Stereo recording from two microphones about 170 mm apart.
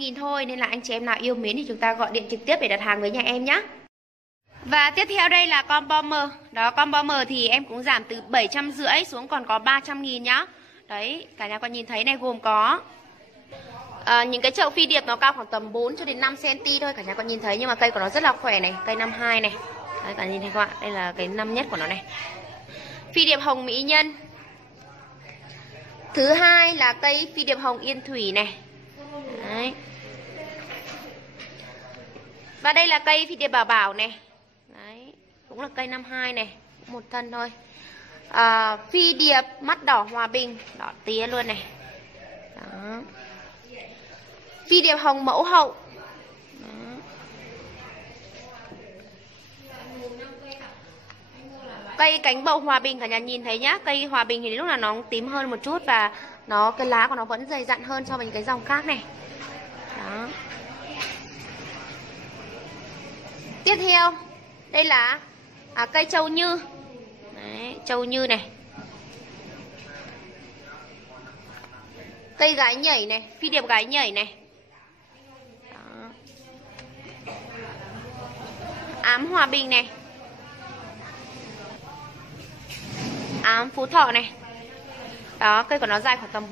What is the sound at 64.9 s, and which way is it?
A woman's voice, 20° left (ahead or behind).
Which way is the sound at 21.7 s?
5° left (ahead or behind).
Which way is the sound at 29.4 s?
5° left (ahead or behind).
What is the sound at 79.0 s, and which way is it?
A woman's voice, 10° left (ahead or behind).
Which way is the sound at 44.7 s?
20° left (ahead or behind).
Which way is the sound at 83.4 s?
10° left (ahead or behind).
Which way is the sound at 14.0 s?
5° left (ahead or behind).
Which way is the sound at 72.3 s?
20° left (ahead or behind).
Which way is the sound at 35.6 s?
10° left (ahead or behind).